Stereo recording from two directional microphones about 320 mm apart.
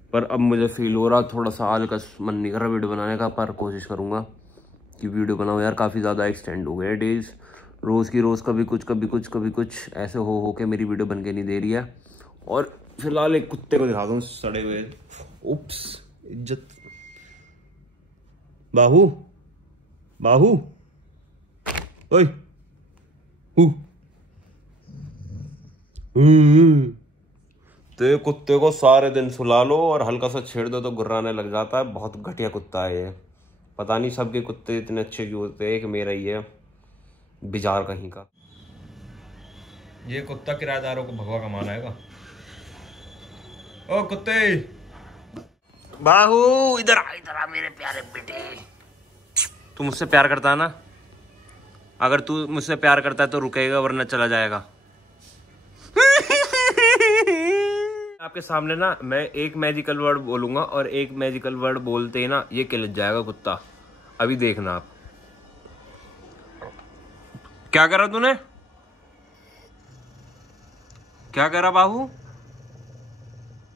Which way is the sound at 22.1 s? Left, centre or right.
Right.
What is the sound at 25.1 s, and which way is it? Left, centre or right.
Vehicle, centre.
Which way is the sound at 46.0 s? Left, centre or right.
Centre.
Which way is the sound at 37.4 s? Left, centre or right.
Centre.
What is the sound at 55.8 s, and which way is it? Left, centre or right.
A man's voice, centre.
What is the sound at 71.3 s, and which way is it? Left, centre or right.
Speech, centre.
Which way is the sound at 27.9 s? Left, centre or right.
Centre.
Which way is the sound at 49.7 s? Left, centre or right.
Centre.